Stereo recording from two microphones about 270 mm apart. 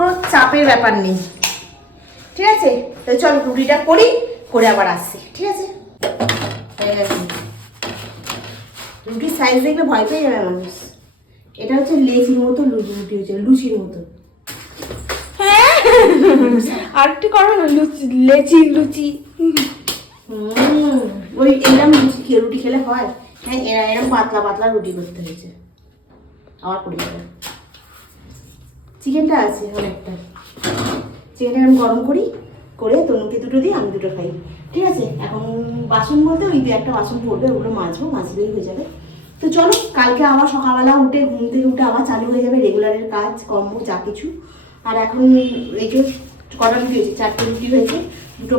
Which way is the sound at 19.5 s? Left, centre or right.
Centre.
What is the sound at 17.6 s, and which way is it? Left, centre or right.
A woman's voice, centre.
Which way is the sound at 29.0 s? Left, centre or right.
Centre.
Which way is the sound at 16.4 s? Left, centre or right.
Centre.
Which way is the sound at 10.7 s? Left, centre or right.
Centre.